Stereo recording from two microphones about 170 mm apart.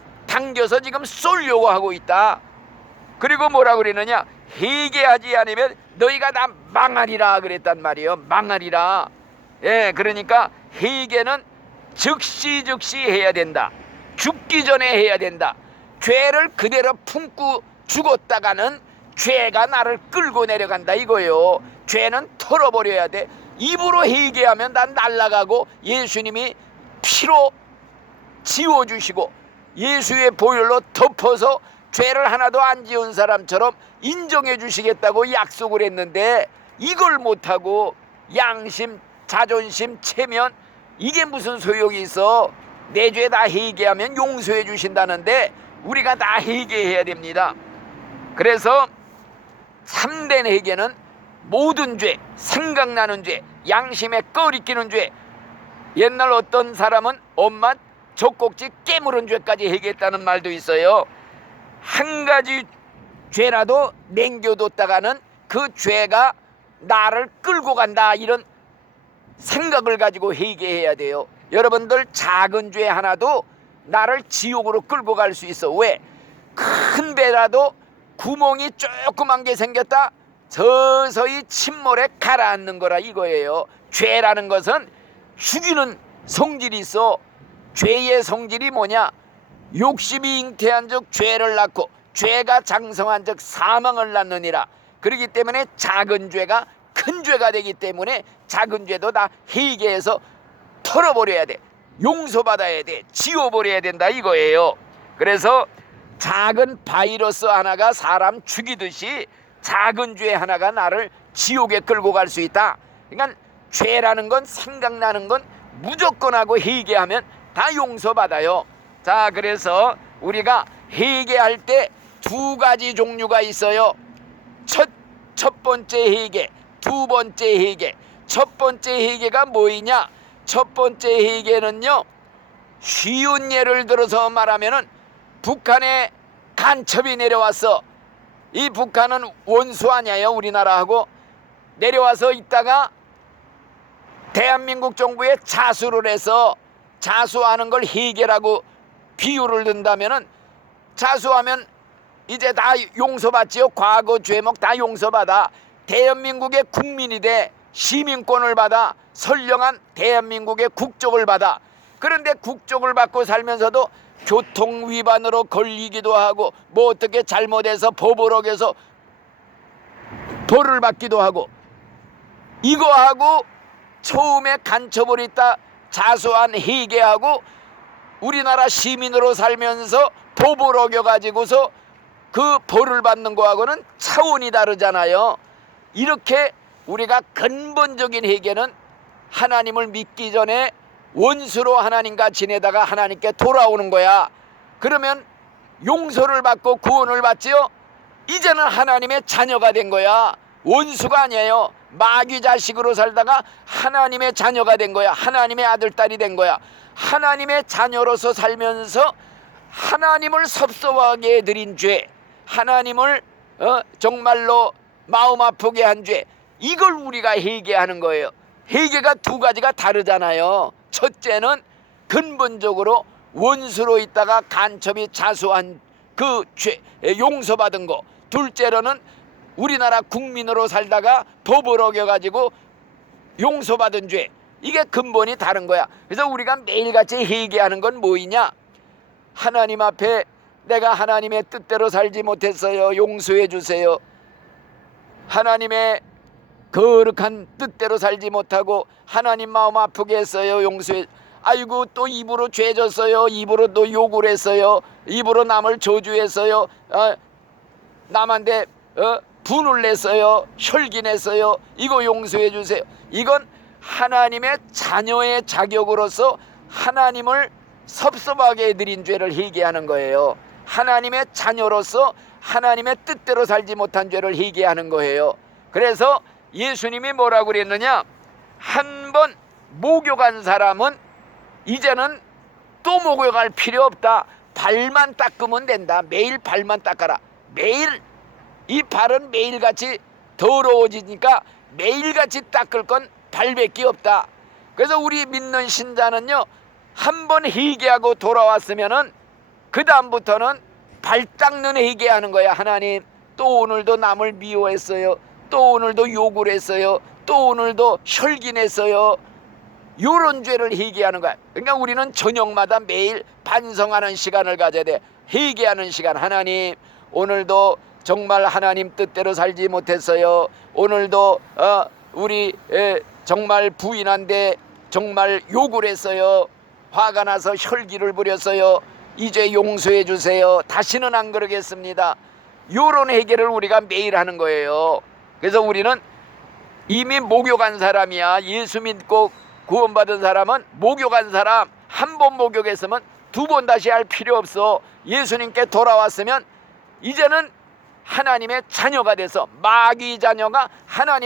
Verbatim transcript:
당겨서 지금 쏠려고 하고 있다. 그리고 뭐라 그러느냐, 회개하지 않으면 너희가 다 망하리라 그랬단 말이에요. 망하리라. 예, 그러니까 회개는 즉시 즉시 해야 된다. 죽기 전에 해야 된다. 죄를 그대로 품고 죽었다가는 죄가 나를 끌고 내려간다 이거예요. 죄는 털어버려야 돼. 입으로 회개하면 난 날아가고 예수님이 피로 지워주시고 예수의 보혈로 덮어서 죄를 하나도 안 지은 사람처럼 인정해 주시겠다고 약속을 했는데 이걸 못하고 양심, 자존심, 체면, 이게 무슨 소용이 있어. 내 죄 다 회개하면 용서해 주신다는데 우리가 다 회개해야 됩니다. 그래서 참된 회개는 모든 죄, 생각나는 죄, 양심에 꺼리끼는 죄, 옛날 어떤 사람은 엄마 젖꼭지 깨물은 죄까지 회개했다는 말도 있어요. 한 가지 죄라도 남겨뒀다가는 그 죄가 나를 끌고 간다, 이런 생각을 가지고 회개해야 돼요. 여러분들 작은 죄 하나도 나를 지옥으로 끌고 갈 수 있어. 왜? 큰 배라도 구멍이 조그만 게 생겼다, 서서히 침몰에 가라앉는 거라 이거예요. 죄라는 것은 죽이는 성질이 있어. 죄의 성질이 뭐냐? 욕심이 잉태한 즉 죄를 낳고 죄가 장성한 즉 사망을 낳느니라. 그렇기 때문에 작은 죄가 큰 죄가 되기 때문에 작은 죄도 다 회개해서 털어버려야 돼. 용서받아야 돼. 지워버려야 된다 이거예요. 그래서 작은 바이러스 하나가 사람 죽이듯이 작은 죄 하나가 나를 지옥에 끌고 갈 수 있다. 그러니까 죄라는 건, 생각나는 건 무조건 하고 회개하면 다 용서받아요. 자, 그래서 우리가 회개할 때 두 가지 종류가 있어요. 첫, 첫 번째 회개, 두 번째 회개. 첫 번째 회개가 뭐이냐? 첫 번째 회개는요, 쉬운 예를 들어서 말하면은 북한에 간첩이 내려왔어. 이 북한은 원수 아니에요, 우리나라하고. 내려와서 있다가 대한민국 정부에 자수를 해서, 자수하는 걸 회개라고 비유를 든다면은, 자수하면 이제 다 용서받지요. 과거 죄목 다 용서받아. 대한민국의 국민이 돼. 시민권을 받아. 선량한 대한민국의 국적을 받아. 그런데 국적을 받고 살면서도 교통 위반으로 걸리기도 하고, 뭐 어떻게 잘못해서 법을 어겨서 벌을 받기도 하고, 이거하고 처음에 간첩을 했다 자수한 회개하고 우리나라 시민으로 살면서 법을 어겨가지고서 그 벌을 받는 거하고는 차원이 다르잖아요. 이렇게 우리가 근본적인 해결은 하나님을 믿기 전에 원수로 하나님과 지내다가 하나님께 돌아오는 거야. 그러면 용서를 받고 구원을 받지요. 이제는 하나님의 자녀가 된 거야. 원수가 아니에요. 마귀 자식으로 살다가 하나님의 자녀가 된 거야. 하나님의 아들 딸이 된 거야. 하나님의 자녀로서 살면서 하나님을 섭섭하게 해드린 죄, 하나님을 어, 정말로 마음 아프게 한 죄, 이걸 우리가 회개하는 거예요. 회개가 두 가지가 다르잖아요. 첫째는 근본적으로 원수로 있다가 간첩이 자수한 그 죄 용서받은 거. 둘째로는 우리나라 국민으로 살다가 법을 어겨가지고 용서받은 죄. 이게 근본이 다른 거야. 그래서 우리가 매일같이 회개하는 건 뭐이냐? 하나님 앞에 내가 하나님의 뜻대로 살지 못했어요. 용서해 주세요. 하나님의 거룩한 뜻대로 살지 못하고 하나님 마음 아프게 했어요. 용서해. 아이고 또 입으로 죄 졌어요. 입으로 또 욕을 했어요. 입으로 남을 저주했어요. 어, 남한테 어, 분을 냈어요. 혈기냈어요. 이거 용서해 주세요. 이건 하나님의 자녀의 자격으로서 하나님을 섭섭하게 해드린 죄를 회개하는 거예요. 하나님의 자녀로서 하나님의 뜻대로 살지 못한 죄를 회개하는 거예요. 그래서 예수님이 뭐라고 그랬느냐? 한 번 목욕한 사람은 이제는 또 목욕할 필요 없다. 발만 닦으면 된다. 매일 발만 닦아라. 매일 이 발은 매일같이 더러워지니까 매일같이 닦을 건 발밖에 없다. 그래서 우리 믿는 신자는요, 한 번 회개하고 돌아왔으면은 그 다음부터는 발 닦는 회개하는 거야. 하나님, 또 오늘도 남을 미워했어요. 또 오늘도 욕을 했어요. 또 오늘도 혈기냈어요. 요런 죄를 회개하는 거야. 그러니까 우리는 저녁마다 매일 반성하는 시간을 가져야 돼. 회개하는 시간. 하나님, 오늘도 정말 하나님 뜻대로 살지 못했어요. 오늘도 어, 우리 에, 정말 부인한테 정말 욕을 했어요. 화가 나서 혈기를 부렸어요. 이제 용서해 주세요. 다시는 안 그러겠습니다. 요런 회개를 우리가 매일 하는 거예요. 그래서 우리는 이미 목욕한 사람이야. 예수 믿고 구원받은 사람은 목욕한 사람, 한 번 목욕했으면 두 번 다시 할 필요 없어. 예수님께 돌아왔으면 이제는 하나님의 자녀가 돼서 마귀 자녀가 하나님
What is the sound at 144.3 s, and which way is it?
A man's voice, 15° right (ahead or behind).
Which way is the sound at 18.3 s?
20° right (ahead or behind).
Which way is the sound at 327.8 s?
20° right (ahead or behind).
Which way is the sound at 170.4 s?
25° right (ahead or behind).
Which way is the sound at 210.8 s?
40° right (ahead or behind).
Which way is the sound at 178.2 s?
25° right (ahead or behind).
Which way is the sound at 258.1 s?
25° right (ahead or behind).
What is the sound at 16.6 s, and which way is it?
Speech, 35° right (ahead or behind).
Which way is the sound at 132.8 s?
15° right (ahead or behind).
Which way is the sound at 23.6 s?
30° right (ahead or behind).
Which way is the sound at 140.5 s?
25° right (ahead or behind).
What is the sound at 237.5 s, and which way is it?
Speech, 20° right (ahead or behind).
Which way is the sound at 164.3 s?
30° right (ahead or behind).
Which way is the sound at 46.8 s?
Centre (ahead or behind).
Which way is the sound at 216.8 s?
5° right (ahead or behind).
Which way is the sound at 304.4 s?
40° right (ahead or behind).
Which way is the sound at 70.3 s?
15° right (ahead or behind).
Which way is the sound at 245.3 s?
25° right (ahead or behind).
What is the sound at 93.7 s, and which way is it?
A man's voice, 20° right (ahead or behind).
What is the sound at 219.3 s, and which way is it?
A man's voice, 35° right (ahead or behind).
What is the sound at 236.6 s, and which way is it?
Speech, 25° left (ahead or behind).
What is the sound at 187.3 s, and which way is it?
Speech, 40° right (ahead or behind).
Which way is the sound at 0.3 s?
Centre (ahead or behind).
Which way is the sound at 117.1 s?
10° right (ahead or behind).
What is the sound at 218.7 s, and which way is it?
A man's voice, 20° right (ahead or behind).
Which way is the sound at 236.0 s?
5° right (ahead or behind).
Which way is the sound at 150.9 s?
20° right (ahead or behind).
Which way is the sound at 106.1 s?
15° right (ahead or behind).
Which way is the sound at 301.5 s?
35° right (ahead or behind).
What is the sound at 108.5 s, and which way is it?
A man's voice, 5° right (ahead or behind).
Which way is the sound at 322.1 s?
30° right (ahead or behind).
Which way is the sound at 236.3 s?
15° left (ahead or behind).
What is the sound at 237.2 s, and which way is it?
Speech, centre (ahead or behind).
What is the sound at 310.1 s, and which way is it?
Speech, 20° right (ahead or behind).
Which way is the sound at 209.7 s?
15° right (ahead or behind).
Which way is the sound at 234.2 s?
35° right (ahead or behind).